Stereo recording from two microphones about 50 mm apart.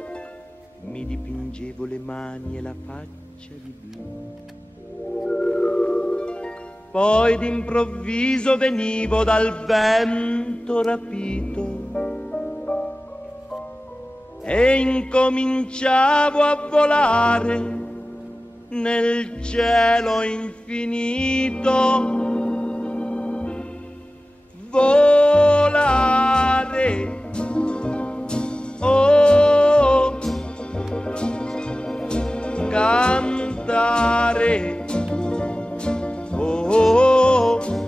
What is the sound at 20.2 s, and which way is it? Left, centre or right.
Music, centre.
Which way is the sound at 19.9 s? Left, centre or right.
Centre.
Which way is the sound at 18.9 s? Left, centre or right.
Left.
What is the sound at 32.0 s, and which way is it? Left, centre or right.
Music, left.